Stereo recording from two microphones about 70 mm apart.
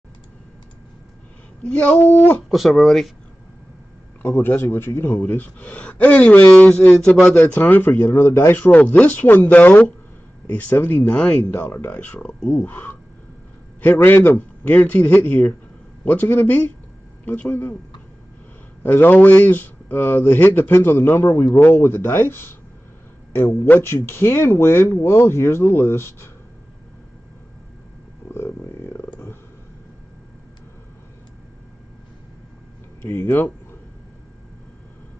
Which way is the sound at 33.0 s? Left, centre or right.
Left.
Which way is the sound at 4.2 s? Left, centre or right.
Left.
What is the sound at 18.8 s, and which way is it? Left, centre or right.
Speech, left.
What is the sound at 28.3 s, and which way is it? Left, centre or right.
Speech, left.